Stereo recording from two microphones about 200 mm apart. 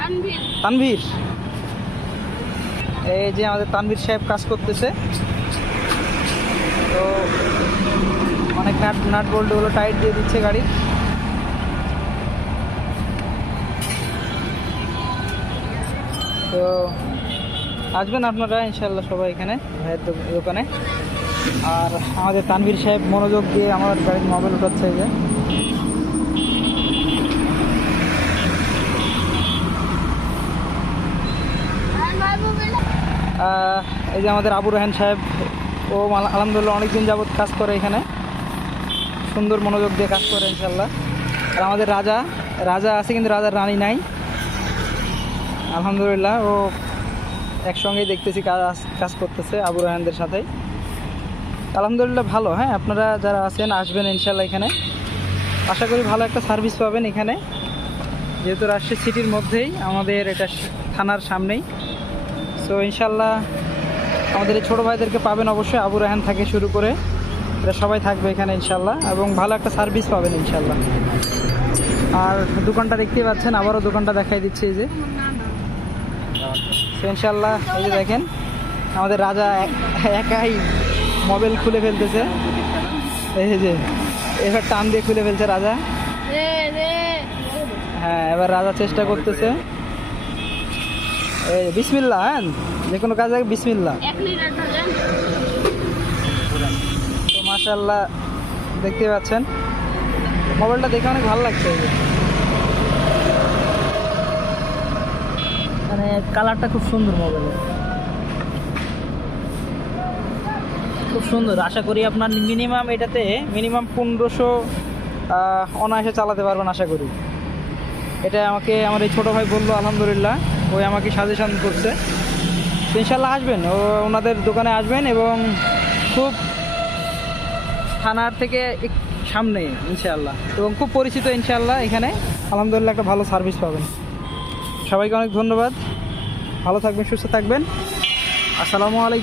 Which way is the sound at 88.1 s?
5° left (ahead or behind).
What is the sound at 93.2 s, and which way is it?
Speech, 5° left (ahead or behind).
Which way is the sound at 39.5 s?
Centre (ahead or behind).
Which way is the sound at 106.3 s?
Centre (ahead or behind).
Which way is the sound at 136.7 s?
15° left (ahead or behind).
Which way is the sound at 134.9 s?
Centre (ahead or behind).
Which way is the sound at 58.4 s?
10° left (ahead or behind).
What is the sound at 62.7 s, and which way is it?
Speech, 5° left (ahead or behind).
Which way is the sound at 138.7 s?
15° left (ahead or behind).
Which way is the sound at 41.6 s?
5° left (ahead or behind).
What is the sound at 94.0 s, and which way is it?
Speech, 10° right (ahead or behind).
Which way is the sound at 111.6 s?
Centre (ahead or behind).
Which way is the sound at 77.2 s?
Centre (ahead or behind).